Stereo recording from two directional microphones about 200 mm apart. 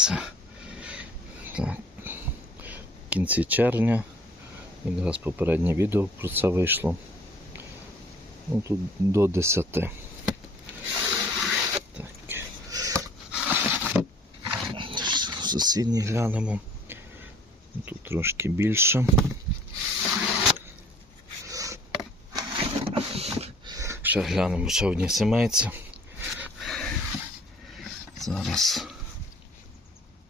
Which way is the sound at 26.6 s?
5° left (ahead or behind).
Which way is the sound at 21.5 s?
15° right (ahead or behind).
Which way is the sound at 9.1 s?
15° right (ahead or behind).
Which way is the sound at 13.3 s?
5° right (ahead or behind).